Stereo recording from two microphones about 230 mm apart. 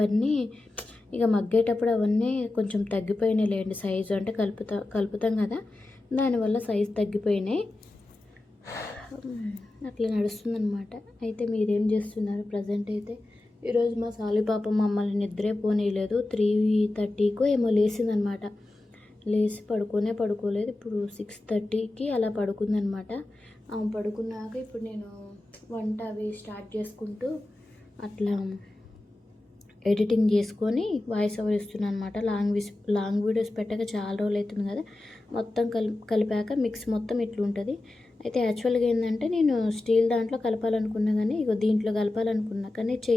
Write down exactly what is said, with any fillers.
అవన్నీ ఇక మగ్గేటప్పుడు అవన్నీ కొంచెం తగ్గిపోయినాయి లేండి సైజు, అంటే కలుపుతా కలుపుతాం కదా దానివల్ల సైజు తగ్గిపోయినాయి, అట్లా నడుస్తుందన్నమాట. అయితే మీరేం చేస్తున్నారు ప్రజెంట్? అయితే ఈరోజు మా సాలి పాప మమ్మల్ని నిద్రే పోనీయలేదు, త్రీ థర్టీకో ఏమో లేచిందనమాట. లేచి పడుకోనే పడుకోలేదు, ఇప్పుడు సిక్స్ థర్టీకి అలా పడుకుందనమాట. ఆమె పడుకున్నాక ఇప్పుడు నేను వంట అవి స్టార్ట్ చేసుకుంటూ అట్లా ఎడిటింగ్ చేసుకొని వాయిస్ ఓవర్ ఇస్తున్నాను అనమాట. లాంగ్ విస్ లాంగ్ వీడియోస్ పెట్టాక చాలా రోజులు అవుతుంది కదా, మొత్తం కలి కలిపాక మిక్స్ మొత్తం ఇట్లా ఉంటుంది. అయితే యాక్చువల్గా ఏంటంటే నేను స్టీల్ దాంట్లో కలపాలనుకున్నా కానీ ఇగో దీంట్లో కలపాలనుకున్నా కానీ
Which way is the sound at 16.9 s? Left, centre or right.
Centre.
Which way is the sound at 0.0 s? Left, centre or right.
Centre.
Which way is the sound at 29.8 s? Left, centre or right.
Centre.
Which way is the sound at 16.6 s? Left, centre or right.
Left.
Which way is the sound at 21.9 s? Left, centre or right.
Centre.